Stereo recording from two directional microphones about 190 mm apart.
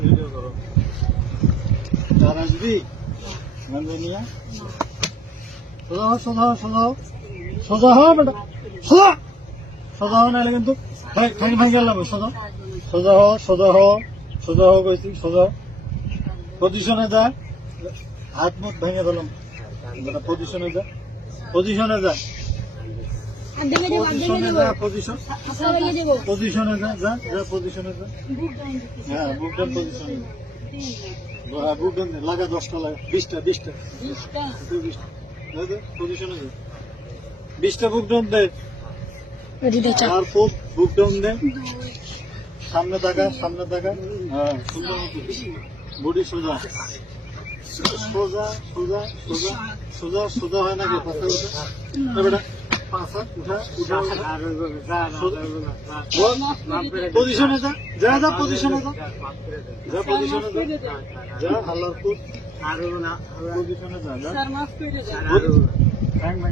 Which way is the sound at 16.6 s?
25° right (ahead or behind).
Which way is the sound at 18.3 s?
20° right (ahead or behind).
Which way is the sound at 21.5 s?
Centre (ahead or behind).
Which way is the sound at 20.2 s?
15° right (ahead or behind).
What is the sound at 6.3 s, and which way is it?
A man's voice, 20° right (ahead or behind).